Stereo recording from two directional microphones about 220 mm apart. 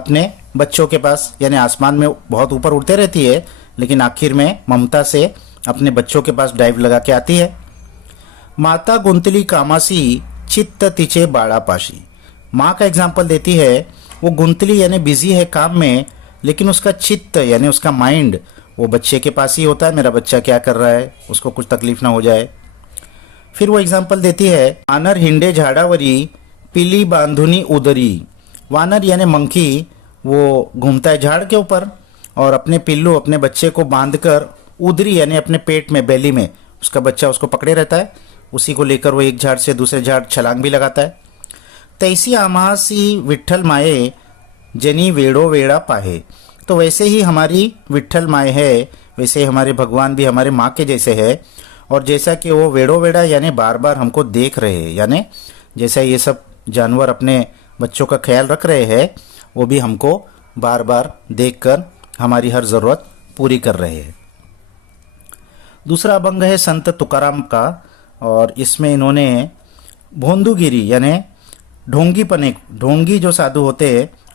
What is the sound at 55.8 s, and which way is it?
Speech, 50° left (ahead or behind).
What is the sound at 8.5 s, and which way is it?
Speech, 50° left (ahead or behind).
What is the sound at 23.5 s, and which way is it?
Speech, 50° left (ahead or behind).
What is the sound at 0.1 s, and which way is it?
Speech, 50° left (ahead or behind).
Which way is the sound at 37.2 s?
50° left (ahead or behind).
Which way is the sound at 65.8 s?
45° left (ahead or behind).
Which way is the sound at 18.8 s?
50° left (ahead or behind).